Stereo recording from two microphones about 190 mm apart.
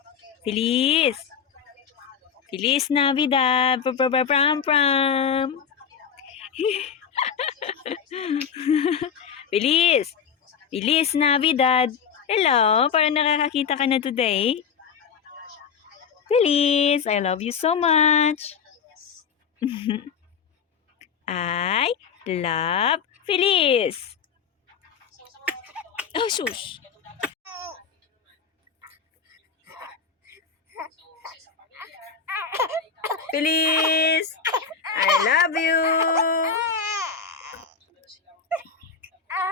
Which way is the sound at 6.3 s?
35° left (ahead or behind).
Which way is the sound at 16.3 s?
30° left (ahead or behind).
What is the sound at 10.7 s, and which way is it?
Speech, 30° left (ahead or behind).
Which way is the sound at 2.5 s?
30° left (ahead or behind).